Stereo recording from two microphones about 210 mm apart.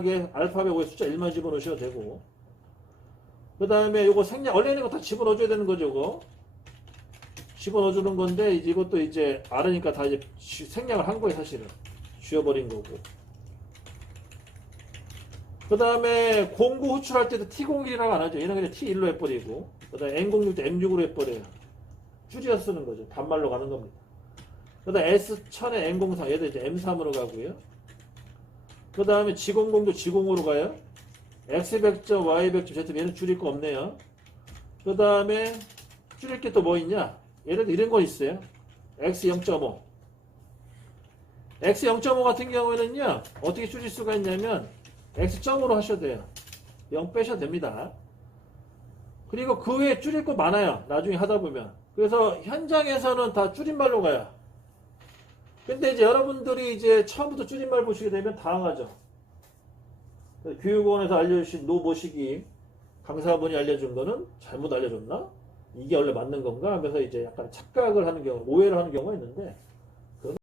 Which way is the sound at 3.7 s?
15° left (ahead or behind).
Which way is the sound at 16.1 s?
15° left (ahead or behind).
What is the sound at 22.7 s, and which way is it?
A man's voice, 25° left (ahead or behind).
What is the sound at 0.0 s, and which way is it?
A man's voice, 20° left (ahead or behind).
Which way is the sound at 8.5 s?
15° left (ahead or behind).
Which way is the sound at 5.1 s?
30° left (ahead or behind).